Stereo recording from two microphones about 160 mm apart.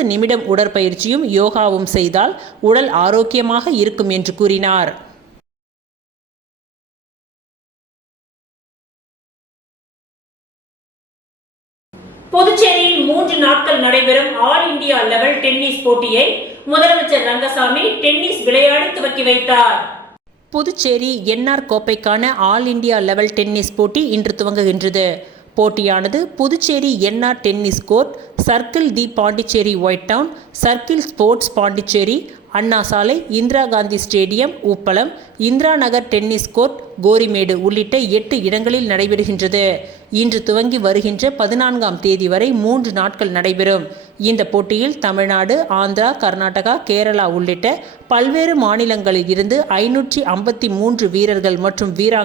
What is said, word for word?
நிமிடம் உடற்பயிற்சியும் யோகாவும் செய்தால் உடல் ஆரோக்கியமாக இருக்கும் என்று கூறினார். புதுச்சேரியில் மூன்று நாட்கள் நடைபெறும் ஆல் இந்தியா லெவல் டென்னிஸ் போட்டியை முதலமைச்சர் ரங்கசாமி டென்னிஸ் விளையாடி துவக்கி வைத்தார். புதுச்சேரி என்ஆர் கோப்பைக்கான ஆல் இந்தியா லெவல் டென்னிஸ் போட்டி இன்று துவங்குகின்றது. போட்டியானது Puducherry NR tennis court, circle தி Pondicherry white down, circle sports Pondicherry, அண்ணா சாலை, இந்திரா காந்தி ஸ்டேடியம் உப்பளம், இந்திரா நகர் டென்னிஸ் கோர்ட் கோரிமேடு உள்ளிட்ட எட்டு இடங்களில் நடைபெறுகின்றது. இன்று துவங்கி வருகின்ற பதினான்காம் தேதி வரை மூன்று நாட்கள் நடைபெறும். இந்த போட்டியில் தமிழ்நாடு, ஆந்திரா, கர்நாடகா, கேரளா உள்ளிட்ட பல்வேறு மாநிலங்களில் இருந்து ஐநூற்றி ஐம்பத்தி மூன்று வீரர்கள் மற்றும் வீராங்கனைகள்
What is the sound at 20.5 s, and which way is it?
A woman's voice, 35° right (ahead or behind).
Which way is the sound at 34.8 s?
50° right (ahead or behind).